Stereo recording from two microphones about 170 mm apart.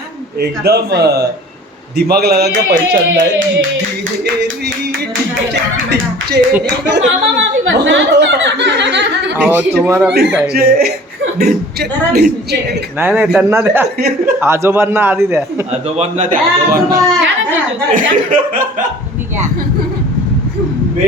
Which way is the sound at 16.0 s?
45° right (ahead or behind).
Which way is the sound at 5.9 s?
75° right (ahead or behind).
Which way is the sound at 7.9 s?
90° right.